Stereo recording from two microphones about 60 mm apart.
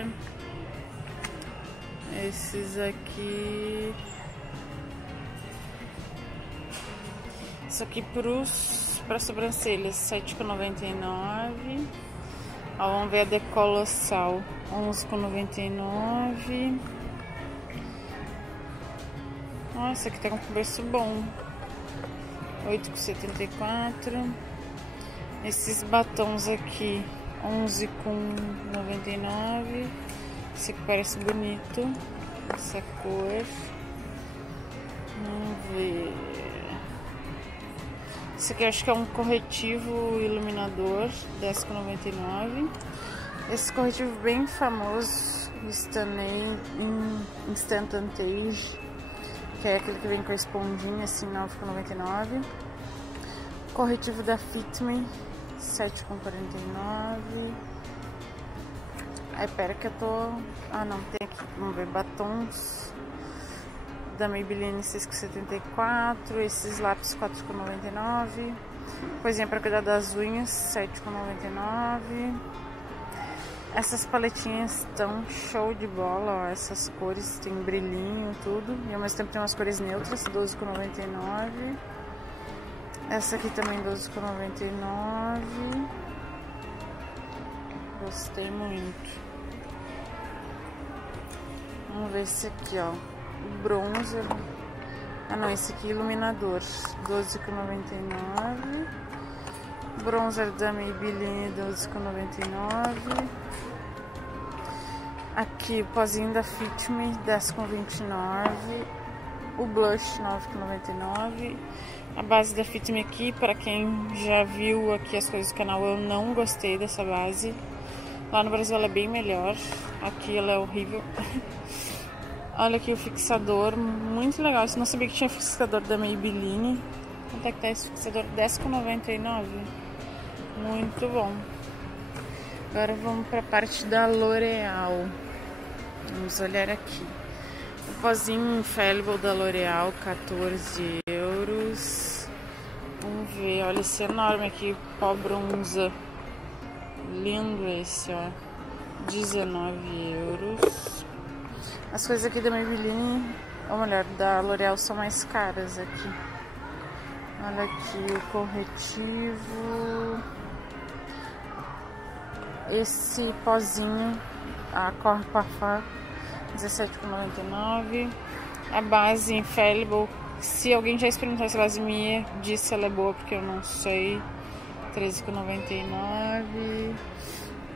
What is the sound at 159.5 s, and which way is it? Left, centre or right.
Speech, centre.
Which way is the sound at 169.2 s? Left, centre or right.
Centre.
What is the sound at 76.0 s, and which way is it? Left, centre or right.
Speech, right.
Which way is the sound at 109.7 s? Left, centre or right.
Right.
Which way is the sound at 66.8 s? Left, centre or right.
Right.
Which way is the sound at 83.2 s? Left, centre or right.
Centre.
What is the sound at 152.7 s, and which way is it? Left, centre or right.
Speech, right.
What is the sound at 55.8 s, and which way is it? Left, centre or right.
Music, right.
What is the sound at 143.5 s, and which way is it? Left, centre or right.
Speech, right.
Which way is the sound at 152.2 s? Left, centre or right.
Right.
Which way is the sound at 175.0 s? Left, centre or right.
Centre.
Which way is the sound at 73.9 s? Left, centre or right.
Right.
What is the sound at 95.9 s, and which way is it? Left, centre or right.
Speech, right.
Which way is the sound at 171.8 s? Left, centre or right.
Right.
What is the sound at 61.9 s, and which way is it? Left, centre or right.
A woman's voice, right.